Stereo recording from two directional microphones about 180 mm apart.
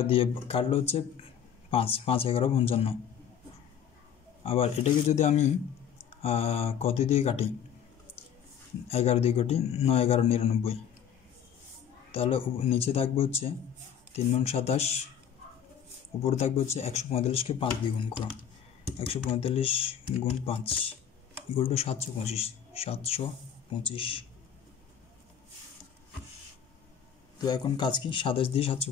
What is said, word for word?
দিয়ে কাটলো হচ্ছে পাঁচ পাঁচ এগারো পঞ্চান্ন। আবার এটাকে যদি আমি কত দিয়ে কাটি, এগারো দিয়ে কাটি, নয় এগারো নিরানব্বই, তাহলে নিচে থাকবে হচ্ছে তিন গুণ সাতাশ, উপরে থাকবে হচ্ছে একশো পঁয়তাল্লিশকে পাঁচ দিয়ে গুণ করো, একশো পঁয়তাল্লিশ গুণ পাঁচ ইকুয়াল টু সাতশো পঁচিশ, সাতশো পঁচিশ। তো এখন কাজ কি, সাতাশ দিয়ে সাতশো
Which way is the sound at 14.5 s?
35° left (ahead or behind).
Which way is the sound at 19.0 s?
30° left (ahead or behind).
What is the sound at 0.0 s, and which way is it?
A man's voice, 30° left (ahead or behind).